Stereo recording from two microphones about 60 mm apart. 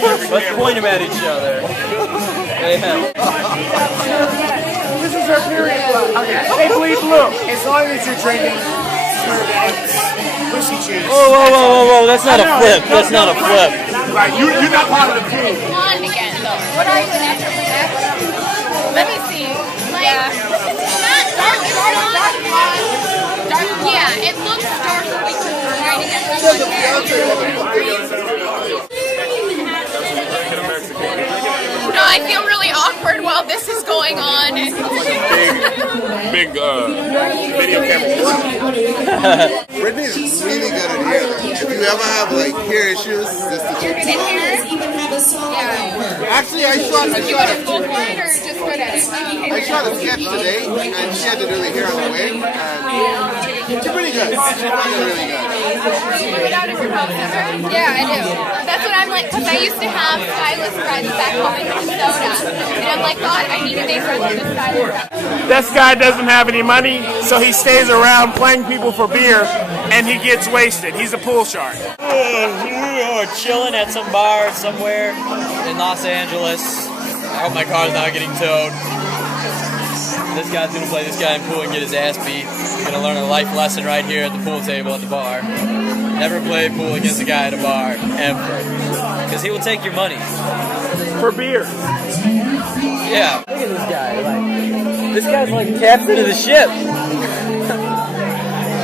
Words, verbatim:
Let's point them at each other. Amen. This is our period blue. Okay. They bleed blue. As long as you're drinking pussy juice. Whoa, whoa, whoa, whoa, whoa. That's not a flip. That's not a flip. Right. You, you're not part of the crew. Blonde again, though. What are you going to Let me see. Yeah. It's not dark. It's not blonde. Dark. Yeah, it looks darker because we're right against the No, I feel really awkward while this is going on. It's like a big, big uh, video camera. Brittany's really good at hair. If you ever have like hair issues, this is You're good at hair? Yeah. Actually, I shot. I you want a full point or just good at it? I shot a sketch today, and she had to do the hair on the wig. And she's pretty good. She's really good. Do you put out as your home center? Yeah, I do. That's what I'm like, because I used to have stylist friends back home in Minnesota, and I'm like, God, I need to make friends with a stylist. This guy doesn't have any money, so he stays around playing people for beer, and he gets wasted. He's a pool shark. We're chilling at some bar somewhere in Los Angeles. I hope my car's not getting towed. This guy's gonna play this guy in pool and get his ass beat. He's gonna learn a life lesson right here at the pool table at the bar. Never play pool against a guy at a bar, ever. Because he will take your money. For beer. Yeah. Look at this guy. Like, this guy's like captain of the ship.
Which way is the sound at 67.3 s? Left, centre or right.
Right.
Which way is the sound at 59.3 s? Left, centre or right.
Centre.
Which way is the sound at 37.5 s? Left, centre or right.
Right.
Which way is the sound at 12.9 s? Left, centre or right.
Centre.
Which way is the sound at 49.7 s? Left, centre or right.
Centre.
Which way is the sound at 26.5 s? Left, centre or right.
Centre.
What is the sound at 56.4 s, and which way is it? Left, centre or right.
Speech, right.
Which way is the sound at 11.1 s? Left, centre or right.
Centre.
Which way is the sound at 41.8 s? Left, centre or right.
Centre.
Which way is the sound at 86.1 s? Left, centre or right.
Centre.